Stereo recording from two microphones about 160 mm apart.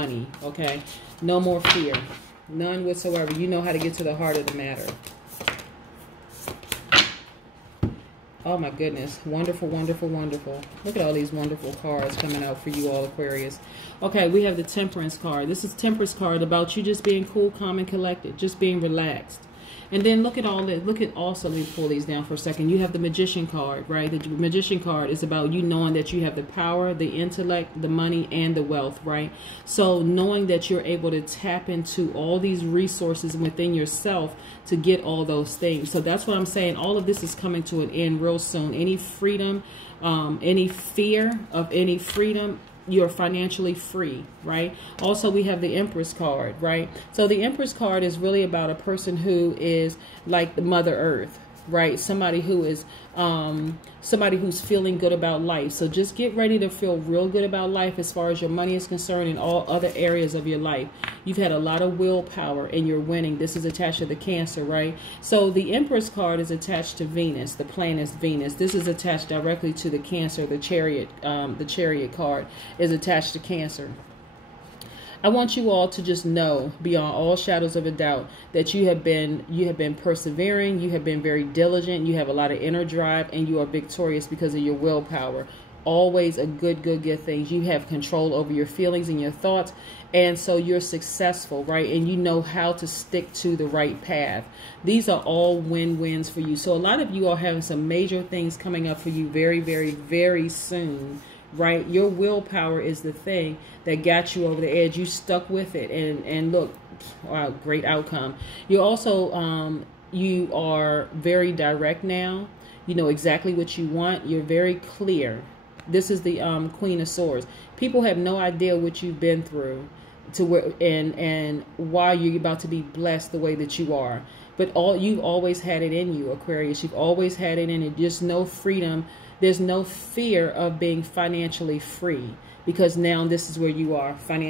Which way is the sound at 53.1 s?
55° left (ahead or behind).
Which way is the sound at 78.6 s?
60° left (ahead or behind).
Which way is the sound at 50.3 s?
60° left (ahead or behind).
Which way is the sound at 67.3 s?
55° left (ahead or behind).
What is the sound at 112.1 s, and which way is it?
A woman's voice, 60° left (ahead or behind).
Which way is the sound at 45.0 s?
55° left (ahead or behind).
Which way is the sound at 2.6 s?
55° left (ahead or behind).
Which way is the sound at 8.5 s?
55° left (ahead or behind).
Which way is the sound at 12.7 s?
55° left (ahead or behind).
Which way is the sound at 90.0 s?
60° left (ahead or behind).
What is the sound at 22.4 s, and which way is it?
Speech, 55° left (ahead or behind).